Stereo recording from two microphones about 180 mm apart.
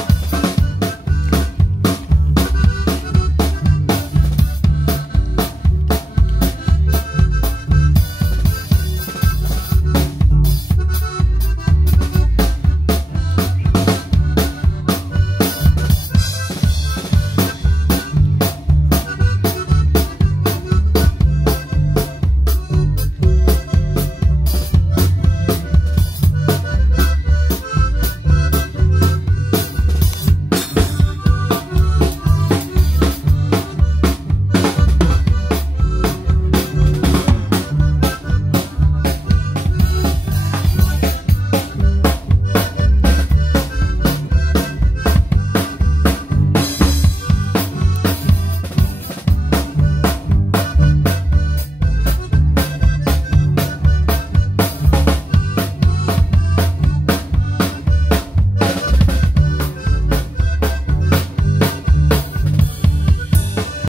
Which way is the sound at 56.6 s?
10° left (ahead or behind).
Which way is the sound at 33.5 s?
5° right (ahead or behind).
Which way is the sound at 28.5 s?
20° left (ahead or behind).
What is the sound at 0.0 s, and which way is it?
Music, 20° left (ahead or behind).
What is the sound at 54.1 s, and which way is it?
Drum, 10° left (ahead or behind).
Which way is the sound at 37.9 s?
35° right (ahead or behind).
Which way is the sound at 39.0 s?
60° right (ahead or behind).